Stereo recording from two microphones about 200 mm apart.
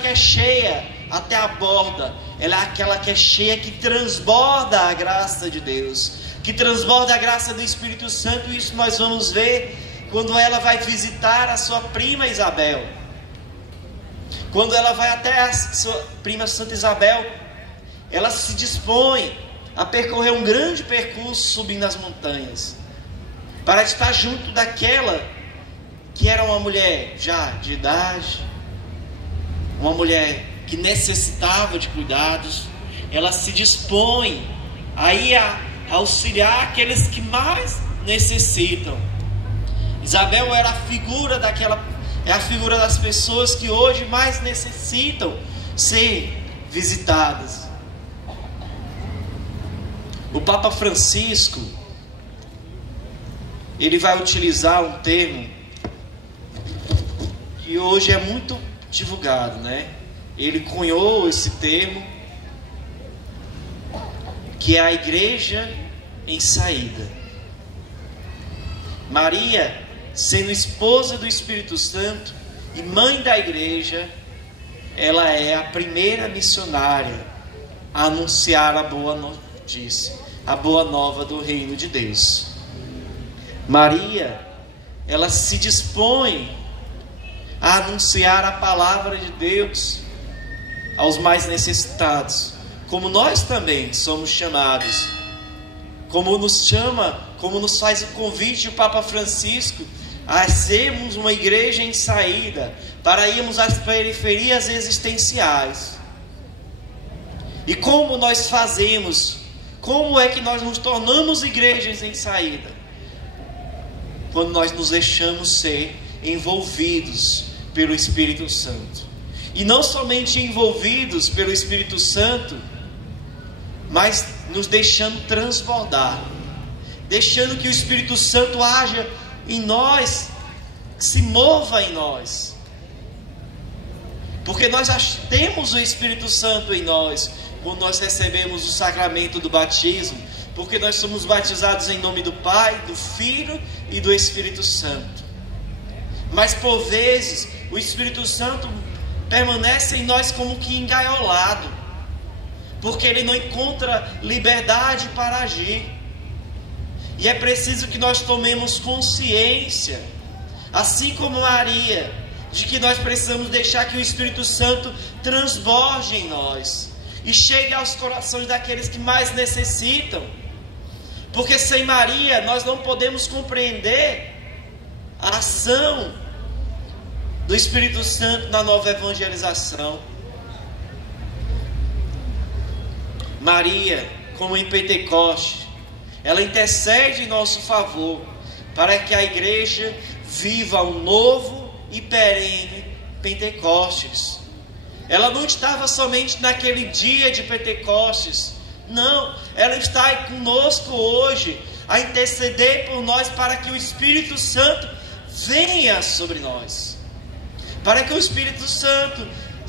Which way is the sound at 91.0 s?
15° left (ahead or behind).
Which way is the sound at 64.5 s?
15° left (ahead or behind).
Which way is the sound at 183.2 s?
15° left (ahead or behind).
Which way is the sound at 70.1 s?
15° left (ahead or behind).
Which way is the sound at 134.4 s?
15° left (ahead or behind).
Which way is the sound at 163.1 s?
15° left (ahead or behind).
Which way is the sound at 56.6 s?
15° left (ahead or behind).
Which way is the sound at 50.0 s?
15° left (ahead or behind).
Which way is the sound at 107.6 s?
15° left (ahead or behind).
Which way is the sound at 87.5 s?
15° left (ahead or behind).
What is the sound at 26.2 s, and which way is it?
A man's voice, 15° left (ahead or behind).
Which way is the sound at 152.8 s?
15° left (ahead or behind).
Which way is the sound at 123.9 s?
15° left (ahead or behind).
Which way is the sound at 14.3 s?
20° left (ahead or behind).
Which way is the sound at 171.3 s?
15° left (ahead or behind).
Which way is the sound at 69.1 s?
15° left (ahead or behind).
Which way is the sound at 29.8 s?
15° left (ahead or behind).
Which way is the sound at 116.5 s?
15° left (ahead or behind).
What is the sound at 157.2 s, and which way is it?
A man's voice, 15° left (ahead or behind).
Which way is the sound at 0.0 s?
15° left (ahead or behind).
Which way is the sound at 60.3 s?
15° left (ahead or behind).